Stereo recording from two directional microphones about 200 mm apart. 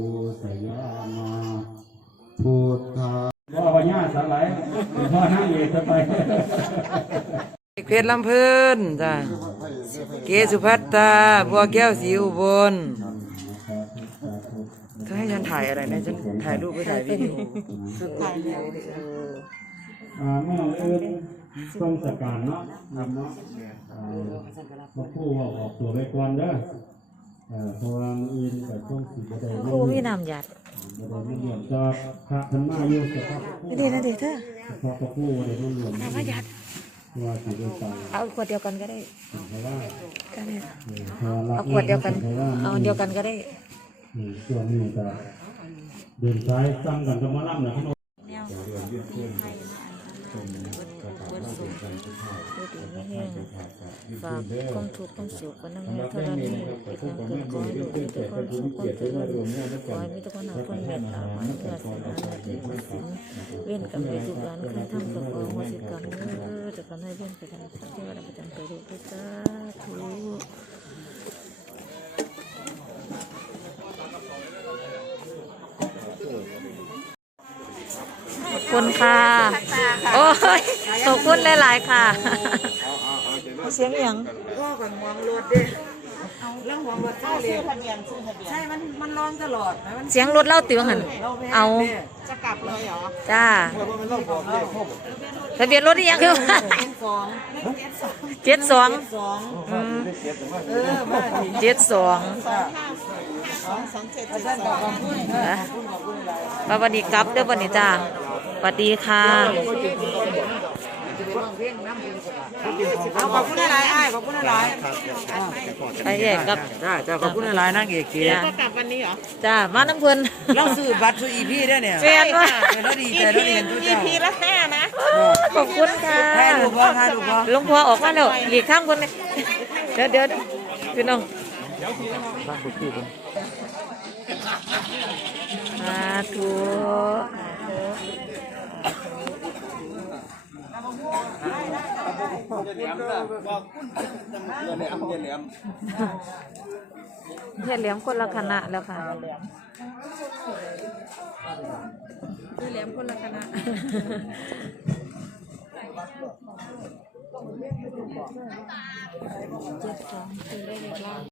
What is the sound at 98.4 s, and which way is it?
A woman's voice, 5° left (ahead or behind).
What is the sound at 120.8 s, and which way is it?
Speech, 30° left (ahead or behind).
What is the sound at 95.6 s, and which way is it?
A woman's voice, 5° left (ahead or behind).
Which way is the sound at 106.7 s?
5° left (ahead or behind).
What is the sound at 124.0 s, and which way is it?
A woman's voice, 5° left (ahead or behind).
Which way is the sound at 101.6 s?
Centre (ahead or behind).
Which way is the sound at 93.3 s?
10° left (ahead or behind).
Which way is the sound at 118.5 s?
35° right (ahead or behind).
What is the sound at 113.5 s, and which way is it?
A woman's voice, 15° left (ahead or behind).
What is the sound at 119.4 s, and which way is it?
Speech, centre (ahead or behind).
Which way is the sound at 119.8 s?
20° left (ahead or behind).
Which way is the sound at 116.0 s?
5° left (ahead or behind).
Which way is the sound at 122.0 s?
Centre (ahead or behind).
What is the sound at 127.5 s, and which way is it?
A woman's voice, centre (ahead or behind).